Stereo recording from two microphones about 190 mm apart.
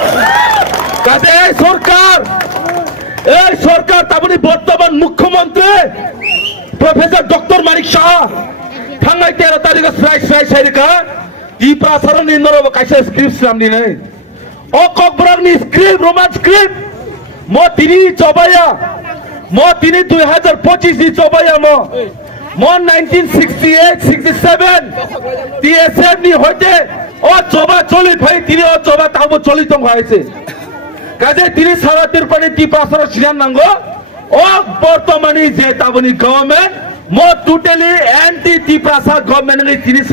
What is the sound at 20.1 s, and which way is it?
A man's voice, 35° left (ahead or behind).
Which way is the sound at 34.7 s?
30° left (ahead or behind).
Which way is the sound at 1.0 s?
35° left (ahead or behind).